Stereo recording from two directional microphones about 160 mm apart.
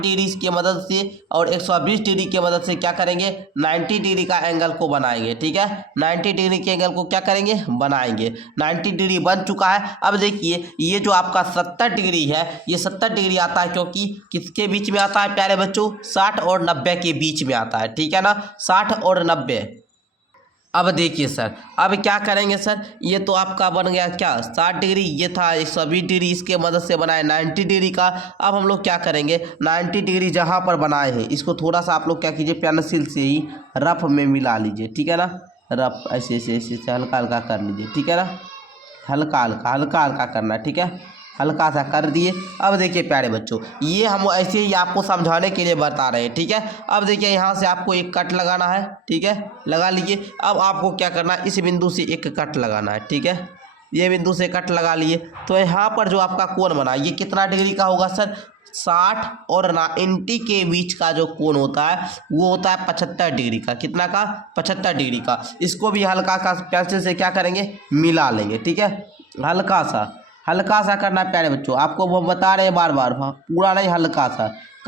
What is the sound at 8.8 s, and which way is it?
Speech, 20° right (ahead or behind).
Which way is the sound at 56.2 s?
40° right (ahead or behind).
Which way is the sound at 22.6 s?
35° right (ahead or behind).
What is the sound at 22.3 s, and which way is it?
A man's voice, 20° right (ahead or behind).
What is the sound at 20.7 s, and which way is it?
A man's voice, centre (ahead or behind).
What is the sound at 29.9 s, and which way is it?
A man's voice, 10° right (ahead or behind).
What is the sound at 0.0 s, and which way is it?
Speech, 25° right (ahead or behind).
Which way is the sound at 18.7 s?
10° right (ahead or behind).